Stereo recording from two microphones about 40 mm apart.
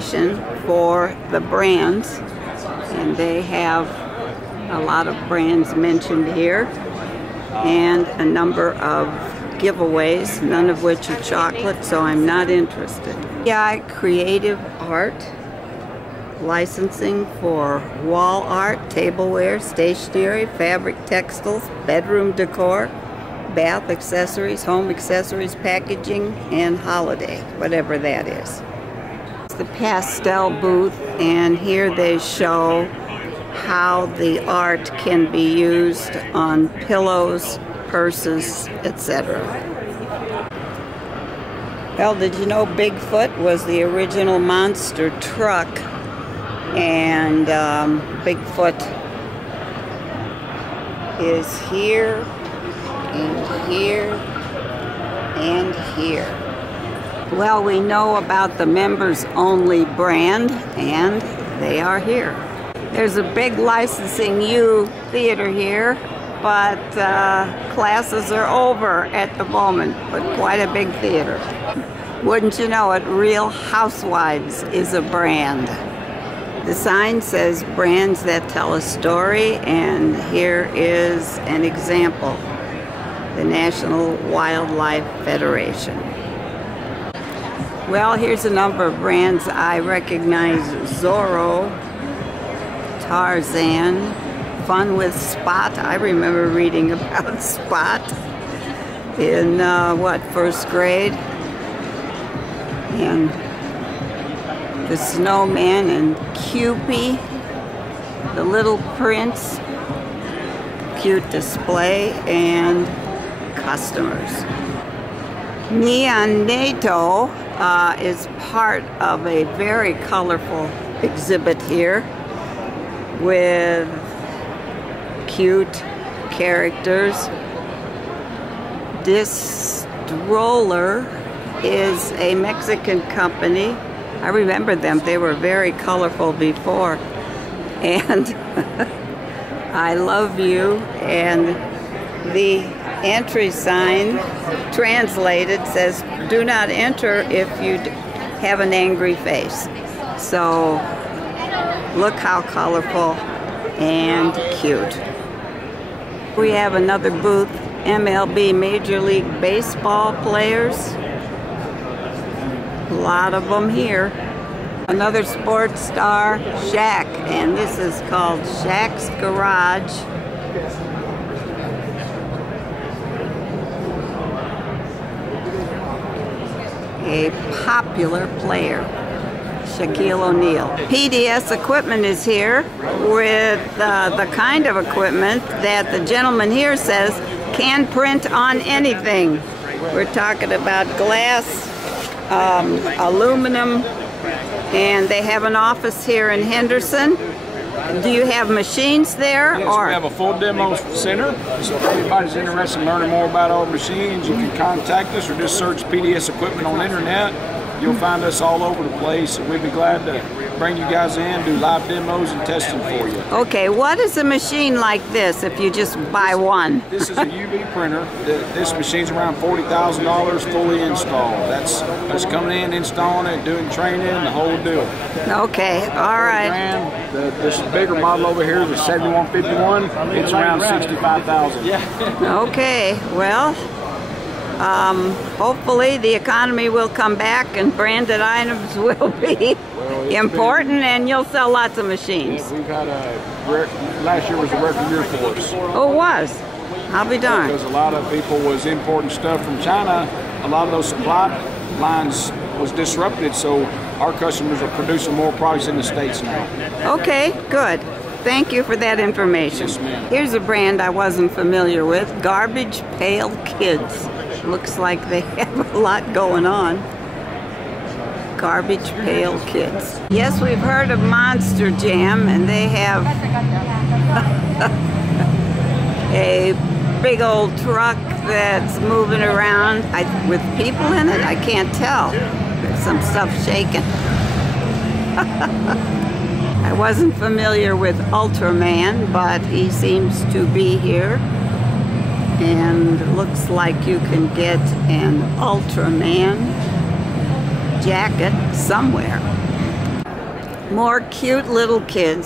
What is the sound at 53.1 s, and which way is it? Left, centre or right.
A woman's voice, centre.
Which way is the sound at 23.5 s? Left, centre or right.
Centre.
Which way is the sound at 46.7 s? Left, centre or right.
Centre.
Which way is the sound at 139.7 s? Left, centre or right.
Centre.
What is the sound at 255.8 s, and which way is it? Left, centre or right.
Speech, centre.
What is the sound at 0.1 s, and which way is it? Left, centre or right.
Speech, centre.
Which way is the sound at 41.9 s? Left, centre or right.
Centre.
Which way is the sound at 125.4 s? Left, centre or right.
Centre.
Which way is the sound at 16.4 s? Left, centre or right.
Centre.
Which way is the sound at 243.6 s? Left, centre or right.
Centre.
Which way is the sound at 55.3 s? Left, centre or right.
Centre.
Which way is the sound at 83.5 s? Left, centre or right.
Centre.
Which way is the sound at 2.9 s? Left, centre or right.
Centre.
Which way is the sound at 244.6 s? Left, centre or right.
Centre.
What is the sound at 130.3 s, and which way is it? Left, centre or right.
A woman's voice, centre.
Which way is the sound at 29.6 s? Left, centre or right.
Centre.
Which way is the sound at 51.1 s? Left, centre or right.
Centre.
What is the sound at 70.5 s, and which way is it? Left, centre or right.
Speech, centre.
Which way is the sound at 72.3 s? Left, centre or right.
Centre.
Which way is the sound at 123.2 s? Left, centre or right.
Centre.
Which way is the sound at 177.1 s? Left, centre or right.
Centre.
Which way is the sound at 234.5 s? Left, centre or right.
Centre.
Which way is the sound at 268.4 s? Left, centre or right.
Centre.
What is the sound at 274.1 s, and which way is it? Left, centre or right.
Speech, centre.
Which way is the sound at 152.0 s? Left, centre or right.
Centre.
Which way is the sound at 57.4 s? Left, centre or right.
Centre.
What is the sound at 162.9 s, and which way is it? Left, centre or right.
Speech, centre.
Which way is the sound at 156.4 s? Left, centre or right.
Centre.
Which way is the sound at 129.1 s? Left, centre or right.
Centre.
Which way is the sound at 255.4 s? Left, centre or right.
Centre.